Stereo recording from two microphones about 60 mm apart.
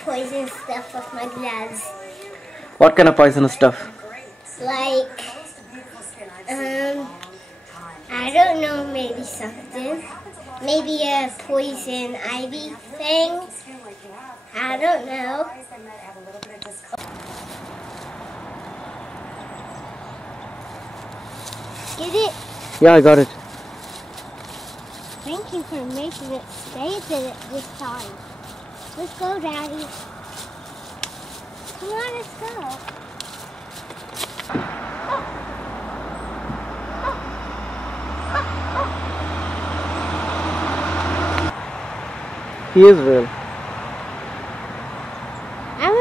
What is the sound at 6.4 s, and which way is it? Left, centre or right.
A child's voice, centre.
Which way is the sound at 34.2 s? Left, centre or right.
Centre.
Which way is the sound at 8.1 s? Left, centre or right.
Centre.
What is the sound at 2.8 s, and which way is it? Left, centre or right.
A woman's voice, centre.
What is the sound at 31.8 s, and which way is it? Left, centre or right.
Speech, centre.